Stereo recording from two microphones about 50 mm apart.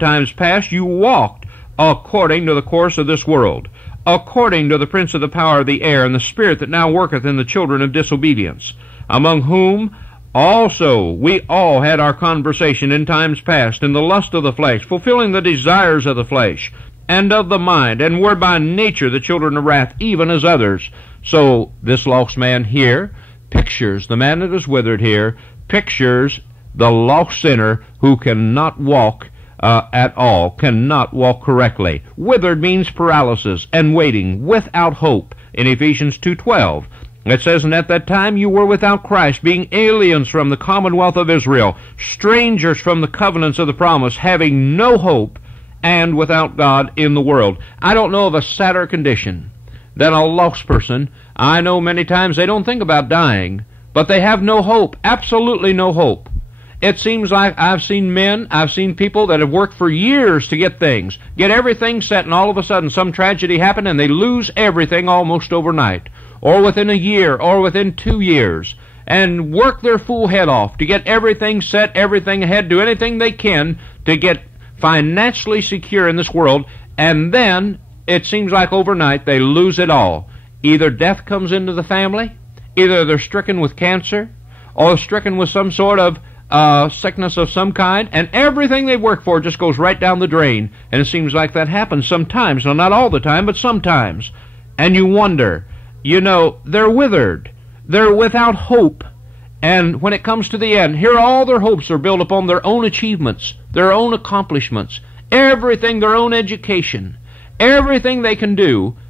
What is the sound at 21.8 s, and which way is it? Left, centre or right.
Speech, left.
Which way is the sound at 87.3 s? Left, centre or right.
Left.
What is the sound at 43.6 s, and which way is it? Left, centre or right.
Speech, left.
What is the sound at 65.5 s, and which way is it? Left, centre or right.
Speech, left.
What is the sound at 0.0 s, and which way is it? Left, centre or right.
Speech, left.